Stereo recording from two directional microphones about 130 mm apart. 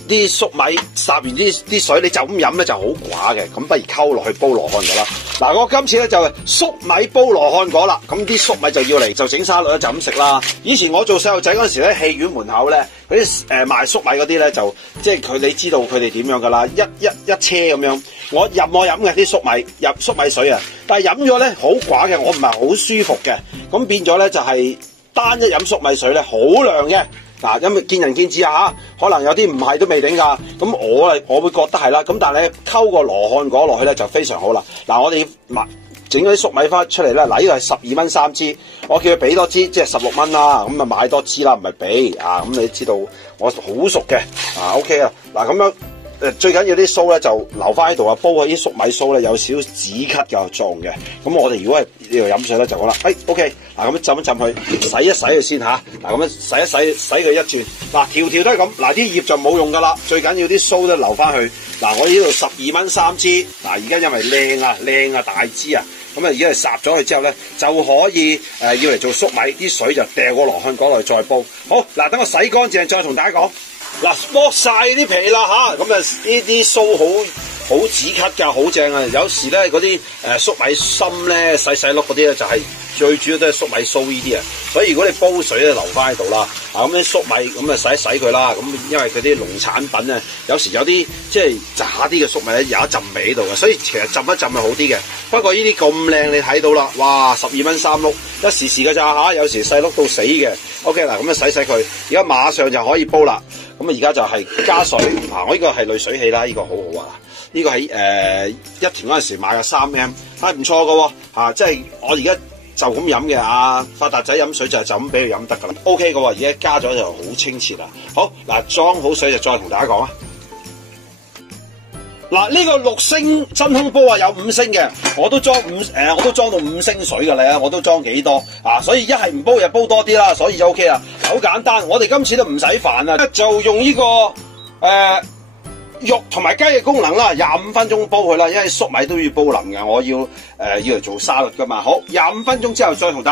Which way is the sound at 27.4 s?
30° left (ahead or behind).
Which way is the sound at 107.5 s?
50° left (ahead or behind).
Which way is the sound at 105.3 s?
25° left (ahead or behind).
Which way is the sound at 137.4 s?
35° left (ahead or behind).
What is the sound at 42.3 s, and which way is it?
Speech, 25° left (ahead or behind).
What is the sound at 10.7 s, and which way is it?
Speech, 70° left (ahead or behind).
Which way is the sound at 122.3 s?
55° left (ahead or behind).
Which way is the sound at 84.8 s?
25° left (ahead or behind).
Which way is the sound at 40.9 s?
35° left (ahead or behind).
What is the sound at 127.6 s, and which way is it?
Speech, 35° left (ahead or behind).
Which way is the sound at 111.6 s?
70° left (ahead or behind).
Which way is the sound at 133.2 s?
60° left (ahead or behind).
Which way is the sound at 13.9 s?
75° left (ahead or behind).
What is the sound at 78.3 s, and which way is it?
Speech, 50° left (ahead or behind).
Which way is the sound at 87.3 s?
35° left (ahead or behind).